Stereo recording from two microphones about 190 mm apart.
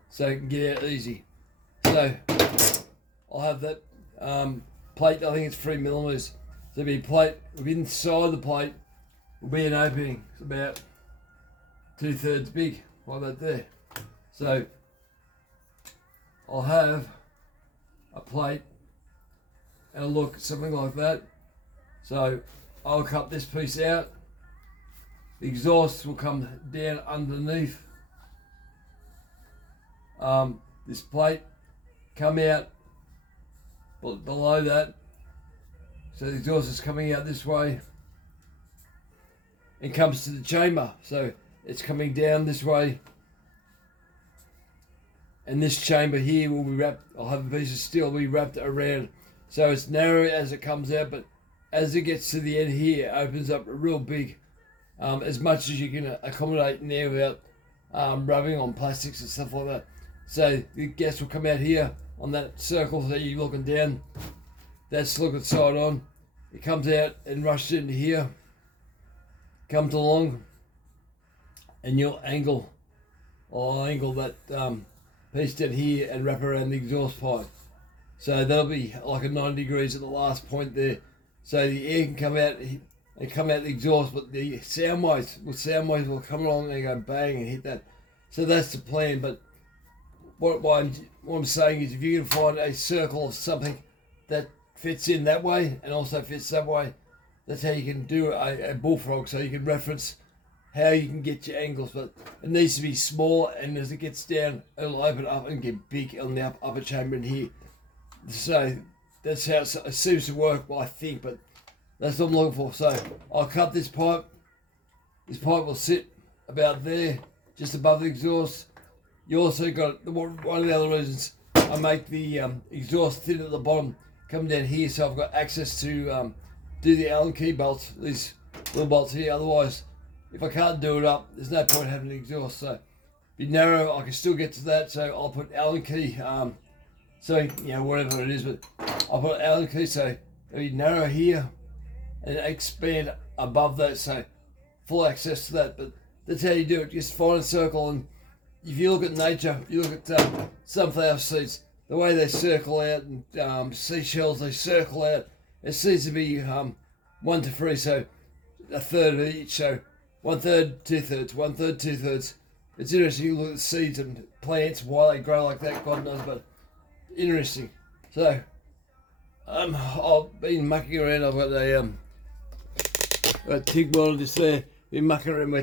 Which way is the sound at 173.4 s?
45° left (ahead or behind).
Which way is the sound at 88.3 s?
50° left (ahead or behind).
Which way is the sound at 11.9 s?
45° left (ahead or behind).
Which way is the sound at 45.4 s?
45° left (ahead or behind).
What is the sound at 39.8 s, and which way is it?
Speech, 45° left (ahead or behind).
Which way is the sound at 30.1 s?
45° left (ahead or behind).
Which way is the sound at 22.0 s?
45° left (ahead or behind).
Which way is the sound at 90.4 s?
50° left (ahead or behind).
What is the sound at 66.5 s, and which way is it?
Speech, 50° left (ahead or behind).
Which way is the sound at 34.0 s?
50° left (ahead or behind).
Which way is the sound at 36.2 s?
45° left (ahead or behind).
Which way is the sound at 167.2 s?
50° left (ahead or behind).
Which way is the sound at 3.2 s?
45° left (ahead or behind).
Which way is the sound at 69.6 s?
50° left (ahead or behind).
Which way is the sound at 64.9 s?
50° left (ahead or behind).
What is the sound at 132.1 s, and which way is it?
Speech, 45° left (ahead or behind).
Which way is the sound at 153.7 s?
50° left (ahead or behind).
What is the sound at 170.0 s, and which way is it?
A man's voice, 50° left (ahead or behind).